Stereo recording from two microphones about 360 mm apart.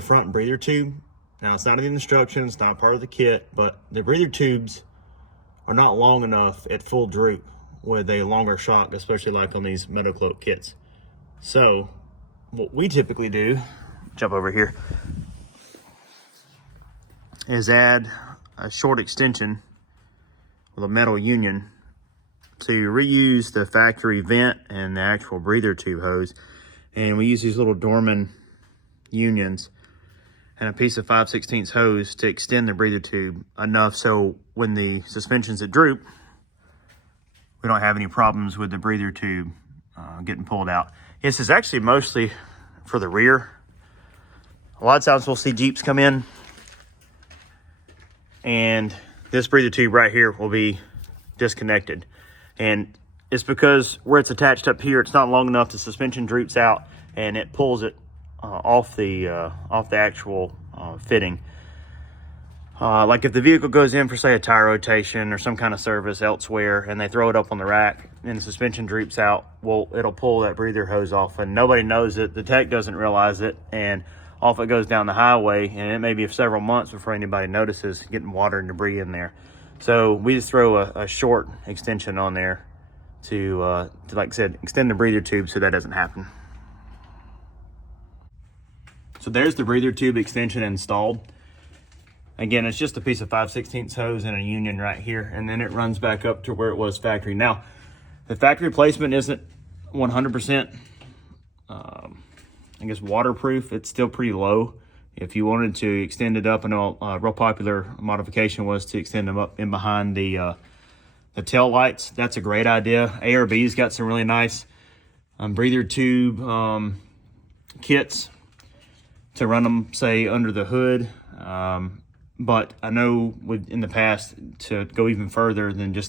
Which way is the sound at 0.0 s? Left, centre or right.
Centre.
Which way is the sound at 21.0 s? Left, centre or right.
Centre.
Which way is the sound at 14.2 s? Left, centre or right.
Centre.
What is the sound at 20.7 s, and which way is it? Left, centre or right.
Speech, centre.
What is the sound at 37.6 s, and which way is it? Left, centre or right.
Speech, centre.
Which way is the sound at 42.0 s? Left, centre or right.
Centre.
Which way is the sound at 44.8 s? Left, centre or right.
Centre.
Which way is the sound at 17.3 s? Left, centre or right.
Centre.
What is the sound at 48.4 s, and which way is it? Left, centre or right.
Speech, centre.